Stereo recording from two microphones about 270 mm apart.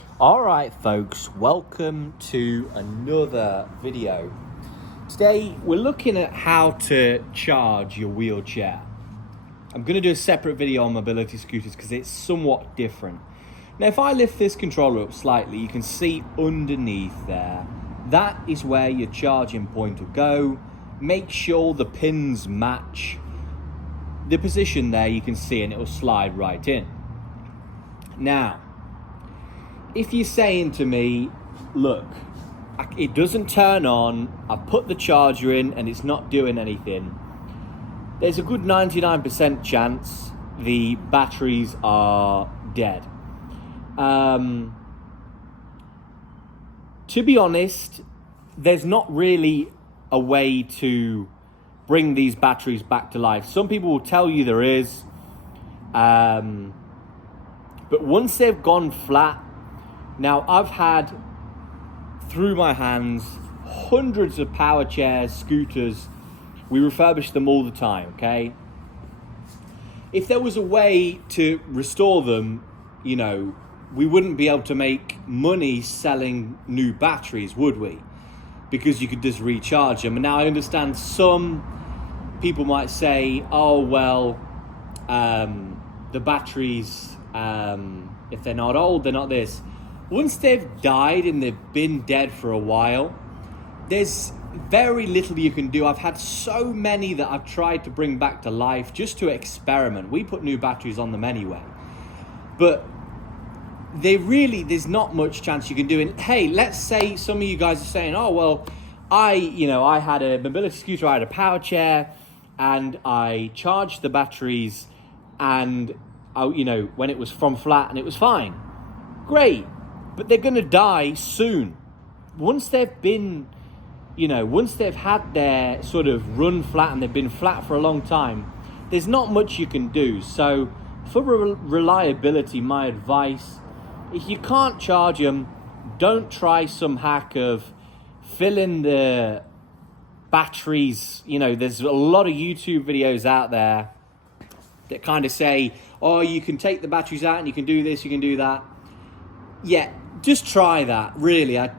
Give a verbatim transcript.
Alright folks, welcome to another video. Today we're looking at how to charge your wheelchair. I'm going to do a separate video on mobility scooters because it's somewhat different. Now if I lift this controller up slightly, you can see underneath there, that is where your charging point will go. Make sure the pins match the position there, you can see, and it will slide right in. Now, if you're saying to me, look, it doesn't turn on, I've put the charger in and it's not doing anything, there's a good ninety-nine percent chance the batteries are dead. Um, to be honest, there's not really a way to bring these batteries back to life. Some people will tell you there is, um, but once they've gone flat, now I've had through my hands hundreds of power chairs, scooters, we refurbish them all the time, okay? If there was a way to restore them, you know, we wouldn't be able to make money selling new batteries, would we? Because you could just recharge them. And now I understand some people might say, oh, well, um, the batteries, um, if they're not old, they're not this. Once they've died and they've been dead for a while, there's very little you can do. I've had so many that I've tried to bring back to life just to experiment. We put new batteries on them anyway. But they really, there's not much chance you can do. And hey, let's say some of you guys are saying, oh, well, I, you know, I had a mobility scooter, I had a power chair, and I charged the batteries, and, I, you know, when it was from flat and it was fine. Great. But they're going to die soon. Once they've been, you know, once they've had their sort of run flat and they've been flat for a long time, there's not much you can do. So for re- reliability, my advice, if you can't charge them, don't try some hack of filling the batteries. You know, there's a lot of YouTube videos out there that kind of say, oh, you can take the batteries out and you can do this, you can do that. Yeah, just try that, really. I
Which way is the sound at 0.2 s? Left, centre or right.
Left.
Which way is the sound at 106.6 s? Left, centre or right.
Left.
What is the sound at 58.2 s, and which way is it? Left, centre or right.
Speech, left.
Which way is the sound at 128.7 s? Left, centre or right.
Left.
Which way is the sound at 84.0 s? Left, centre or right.
Left.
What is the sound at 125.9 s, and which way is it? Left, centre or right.
Speech, left.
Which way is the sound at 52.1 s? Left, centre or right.
Left.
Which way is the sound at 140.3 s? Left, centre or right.
Left.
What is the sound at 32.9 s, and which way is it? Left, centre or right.
Speech, left.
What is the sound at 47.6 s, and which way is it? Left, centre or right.
Speech, left.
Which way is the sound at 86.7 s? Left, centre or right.
Left.